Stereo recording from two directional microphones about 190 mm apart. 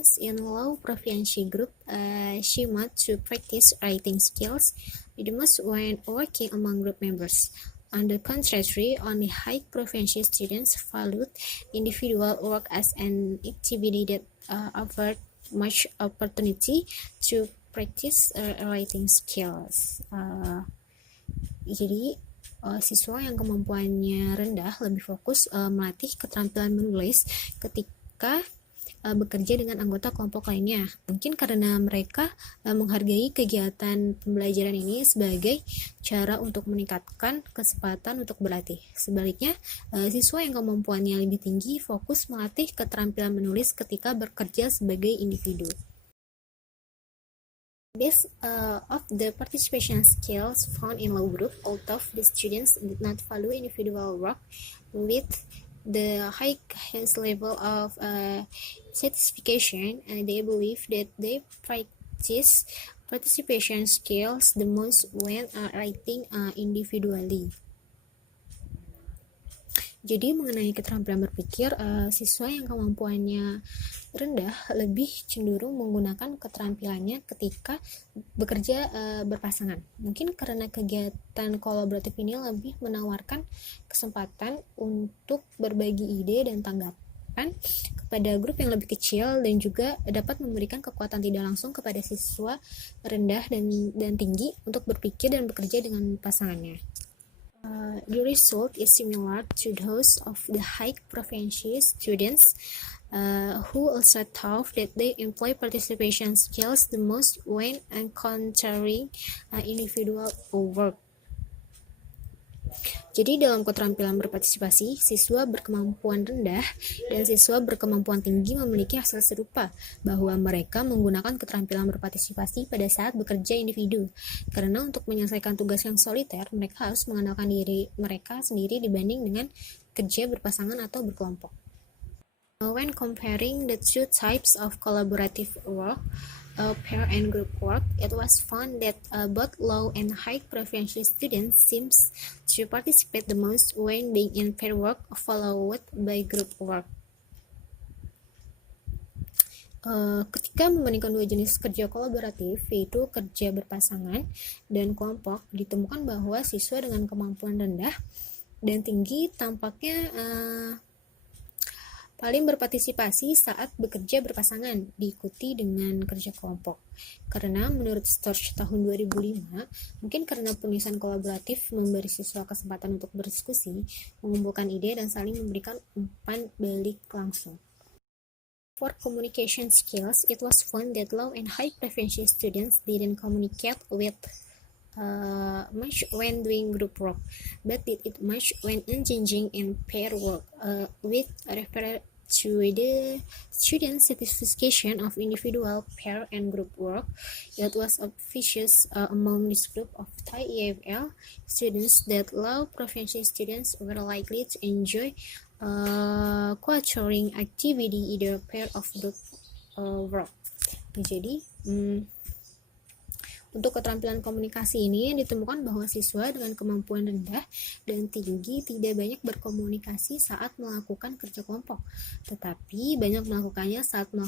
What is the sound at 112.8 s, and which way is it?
A woman's voice, 50° left (ahead or behind).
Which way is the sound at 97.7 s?
45° left (ahead or behind).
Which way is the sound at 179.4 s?
50° left (ahead or behind).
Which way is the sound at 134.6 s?
50° left (ahead or behind).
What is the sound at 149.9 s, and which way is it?
A woman's voice, 50° left (ahead or behind).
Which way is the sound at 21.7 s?
50° left (ahead or behind).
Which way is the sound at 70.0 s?
50° left (ahead or behind).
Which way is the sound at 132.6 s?
50° left (ahead or behind).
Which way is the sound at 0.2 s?
50° left (ahead or behind).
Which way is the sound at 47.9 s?
45° left (ahead or behind).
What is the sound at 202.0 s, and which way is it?
A woman's voice, 45° left (ahead or behind).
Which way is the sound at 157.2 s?
50° left (ahead or behind).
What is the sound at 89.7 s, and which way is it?
A woman's voice, 50° left (ahead or behind).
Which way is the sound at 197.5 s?
50° left (ahead or behind).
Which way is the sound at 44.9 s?
45° left (ahead or behind).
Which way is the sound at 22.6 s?
50° left (ahead or behind).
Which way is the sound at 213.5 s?
50° left (ahead or behind).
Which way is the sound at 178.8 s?
50° left (ahead or behind).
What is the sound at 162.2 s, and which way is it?
Speech, 50° left (ahead or behind).